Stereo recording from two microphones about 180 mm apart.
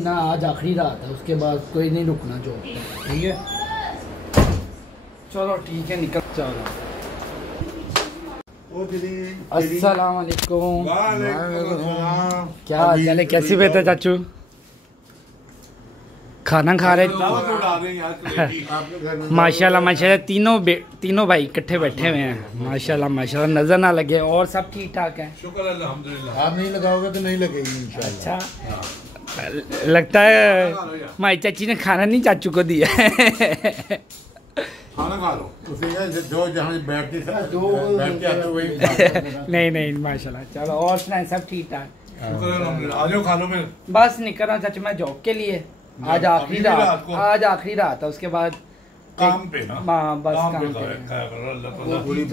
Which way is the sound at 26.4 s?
55° left (ahead or behind).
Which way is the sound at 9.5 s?
25° left (ahead or behind).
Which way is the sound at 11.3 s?
25° left (ahead or behind).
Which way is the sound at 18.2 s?
5° right (ahead or behind).